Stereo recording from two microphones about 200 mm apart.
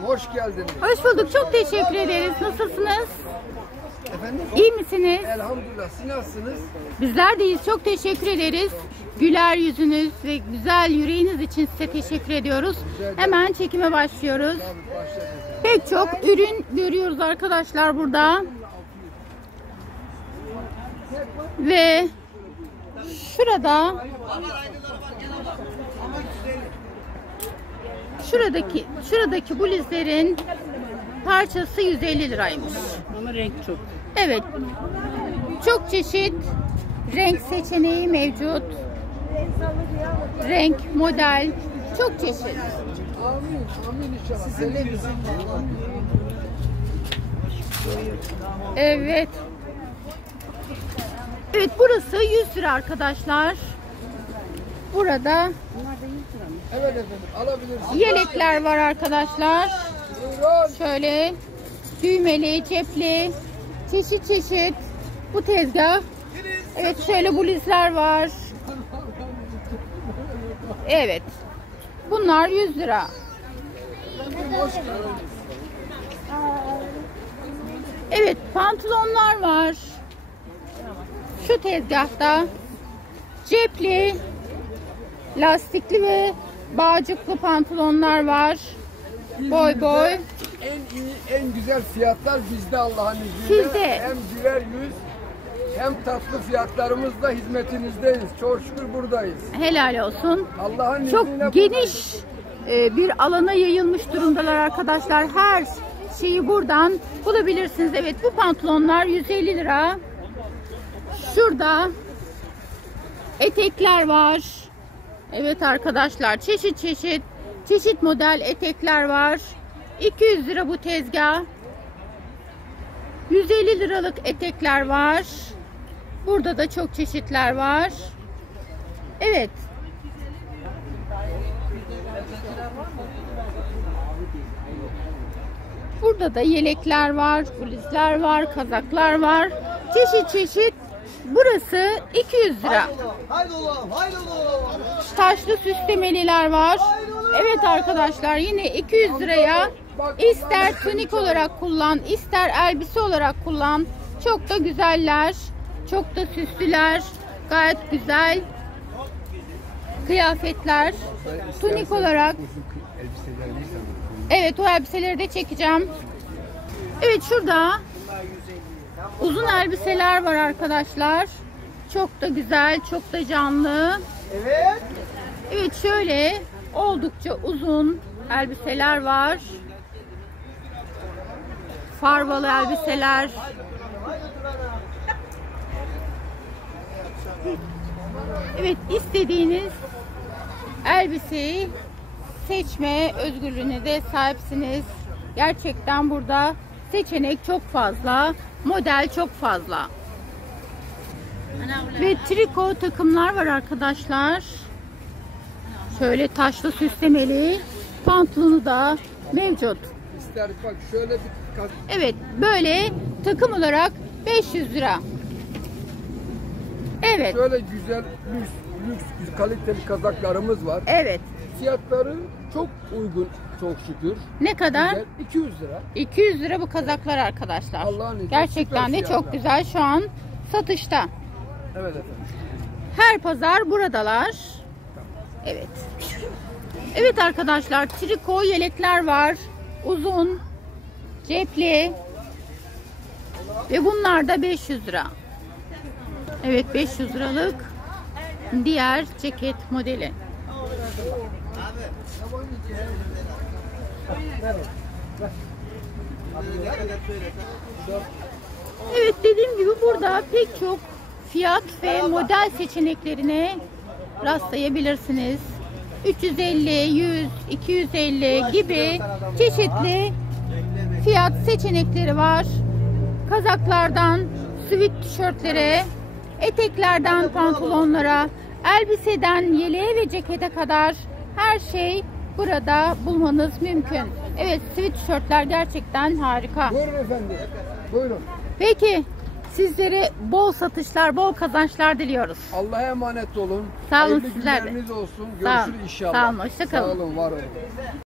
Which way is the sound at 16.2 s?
25° right (ahead or behind).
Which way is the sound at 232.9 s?
Centre (ahead or behind).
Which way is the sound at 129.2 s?
10° right (ahead or behind).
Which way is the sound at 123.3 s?
5° right (ahead or behind).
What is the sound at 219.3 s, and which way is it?
Speech, 10° right (ahead or behind).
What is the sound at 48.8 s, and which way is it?
Speech, 5° right (ahead or behind).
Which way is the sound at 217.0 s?
10° right (ahead or behind).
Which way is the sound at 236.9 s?
Centre (ahead or behind).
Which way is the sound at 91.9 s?
40° right (ahead or behind).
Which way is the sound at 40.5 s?
5° left (ahead or behind).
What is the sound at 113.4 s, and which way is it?
Speech, 25° right (ahead or behind).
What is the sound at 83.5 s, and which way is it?
A woman's voice, centre (ahead or behind).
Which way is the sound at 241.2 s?
5° right (ahead or behind).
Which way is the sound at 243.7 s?
Centre (ahead or behind).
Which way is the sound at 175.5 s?
5° left (ahead or behind).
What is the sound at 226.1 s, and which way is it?
Speech, 5° right (ahead or behind).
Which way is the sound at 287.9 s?
25° left (ahead or behind).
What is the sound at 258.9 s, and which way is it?
A woman's voice, centre (ahead or behind).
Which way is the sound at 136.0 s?
Centre (ahead or behind).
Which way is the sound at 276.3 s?
Centre (ahead or behind).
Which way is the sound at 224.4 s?
5° right (ahead or behind).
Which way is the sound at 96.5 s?
Centre (ahead or behind).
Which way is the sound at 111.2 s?
20° right (ahead or behind).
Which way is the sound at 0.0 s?
Centre (ahead or behind).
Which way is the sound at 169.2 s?
Centre (ahead or behind).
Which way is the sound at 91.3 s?
35° right (ahead or behind).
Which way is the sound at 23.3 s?
5° left (ahead or behind).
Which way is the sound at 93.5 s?
5° right (ahead or behind).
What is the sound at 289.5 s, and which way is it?
Speech, 20° right (ahead or behind).